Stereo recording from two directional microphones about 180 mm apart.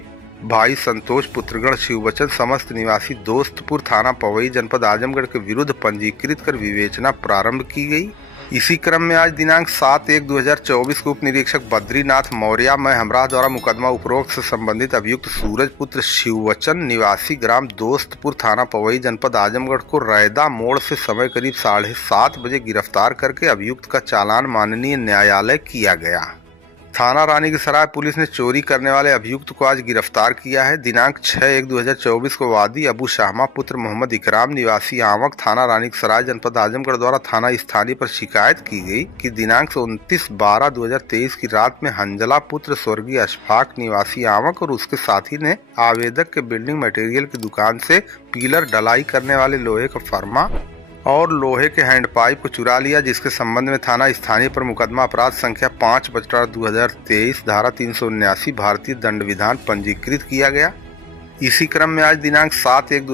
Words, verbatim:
भाई संतोष पुत्रगण शिववचन समस्त निवासी दोस्तपुर थाना पवई जनपद आजमगढ़ के विरुद्ध पंजीकृत कर विवेचना प्रारंभ की गई। इसी क्रम में आज दिनांक सात एक दो हजार चौबीस को उप निरीक्षक बद्रीनाथ मौर्य में हमरा द्वारा मुकदमा उपरोक्त से संबंधित अभियुक्त सूरज पुत्र शिववचन निवासी ग्राम दोस्तपुर थाना पवई जनपद आजमगढ़ को रैदा मोड़ से समय करीब साढ़े सात बजे गिरफ्तार करके अभियुक्त का चालान माननीय न्यायालय किया गया। थाना रानी की सराय पुलिस ने चोरी करने वाले अभियुक्त को आज गिरफ्तार किया है। दिनांक छह एक दो हजार चौबीस को वादी अबू शाहमा पुत्र मोहम्मद इकराम निवासी आवक थाना रानी की सराय जनपद आजमगढ़ द्वारा थाना स्थानीय पर शिकायत की गई कि दिनांक उनतीस बारह दो हजार तेईस की रात में हंजला पुत्र स्वर्गीय अशफाक निवासी आवक और उसके साथी ने आवेदक के बिल्डिंग मटेरियल की दुकान से पिलर ढलाई करने वाले लोहे का फरमा और लोहे के हैंड पाइप को चुरा लिया, जिसके संबंध में थाना स्थानीय पर मुकदमा अपराध संख्या पाँच बटा दो हजार तेईस धारा तीन सौ उन्यासी भारतीय दंड विधान पंजीकृत किया गया। इसी क्रम में आज दिनांक सात एक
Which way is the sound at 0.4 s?
15° left (ahead or behind).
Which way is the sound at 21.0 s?
15° left (ahead or behind).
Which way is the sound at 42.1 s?
15° left (ahead or behind).